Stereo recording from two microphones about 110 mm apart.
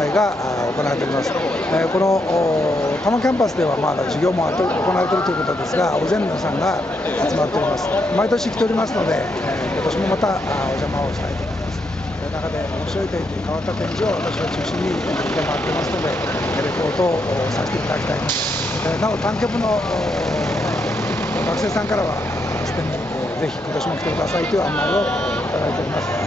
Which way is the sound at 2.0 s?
30° left (ahead or behind).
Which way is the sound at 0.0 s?
5° left (ahead or behind).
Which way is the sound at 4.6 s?
15° left (ahead or behind).